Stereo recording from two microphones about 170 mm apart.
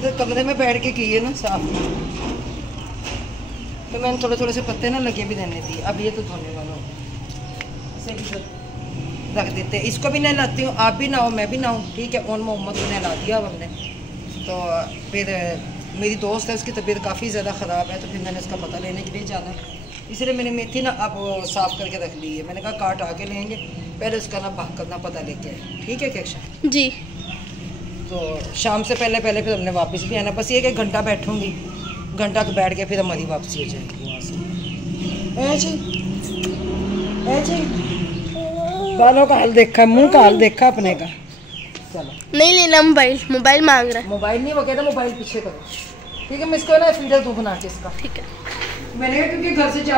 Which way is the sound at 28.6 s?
10° left (ahead or behind).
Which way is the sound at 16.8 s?
5° left (ahead or behind).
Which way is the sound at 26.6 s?
30° left (ahead or behind).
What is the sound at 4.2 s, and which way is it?
A man's voice, centre (ahead or behind).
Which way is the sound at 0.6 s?
5° right (ahead or behind).